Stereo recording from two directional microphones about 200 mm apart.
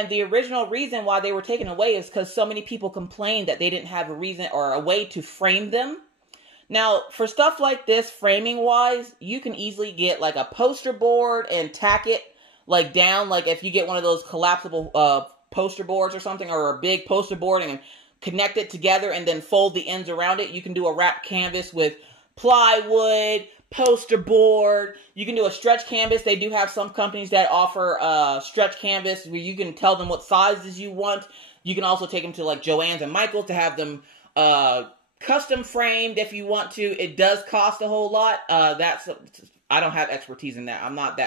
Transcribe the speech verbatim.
the original reason why they were taken away is because so many people complained that they didn't have a reason or a way to frame them. Now, for stuff like this, framing-wise, you can easily get like a poster board and tack it like down. Like if you get one of those collapsible uh, poster boards or something, or a big poster board, and connect it together and then fold the ends around it. You can do a wrap canvas with plywood, poster board. You can do a stretch canvas. They do have some companies that offer uh, stretch canvas where you can tell them what sizes you want. You can also take them to like Joann's and Michael's to have them uh, custom framed if you want to. It does cost a whole lot. Uh, that's I don't have expertise in that. I'm not that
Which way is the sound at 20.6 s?
25° right (ahead or behind).